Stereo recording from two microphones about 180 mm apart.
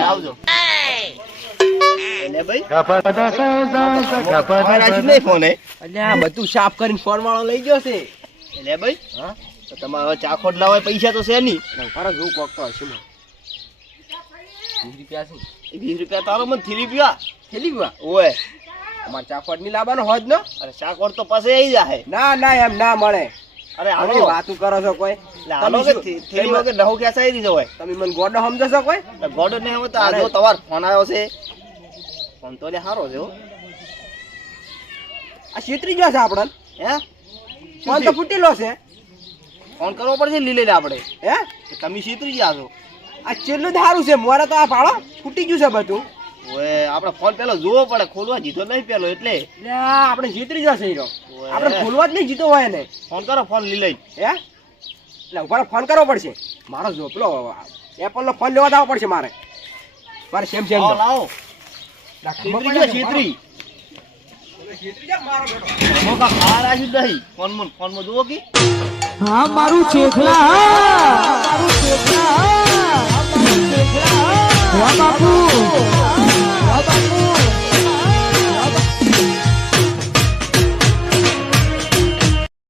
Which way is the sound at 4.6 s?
45° right (ahead or behind).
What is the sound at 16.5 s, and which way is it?
A man's voice, 35° right (ahead or behind).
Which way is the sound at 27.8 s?
5° right (ahead or behind).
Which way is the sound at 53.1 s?
40° right (ahead or behind).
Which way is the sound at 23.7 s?
35° right (ahead or behind).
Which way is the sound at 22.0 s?
15° right (ahead or behind).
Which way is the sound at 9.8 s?
15° right (ahead or behind).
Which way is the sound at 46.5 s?
40° right (ahead or behind).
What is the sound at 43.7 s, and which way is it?
Speech, centre (ahead or behind).